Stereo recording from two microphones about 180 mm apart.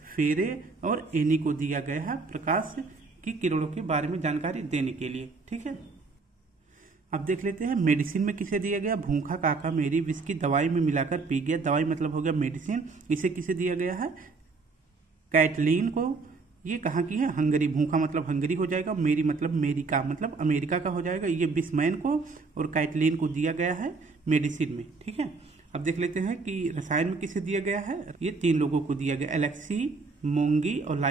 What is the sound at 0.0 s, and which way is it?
Speech, 50° right (ahead or behind).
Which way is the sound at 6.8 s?
45° right (ahead or behind).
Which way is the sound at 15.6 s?
50° right (ahead or behind).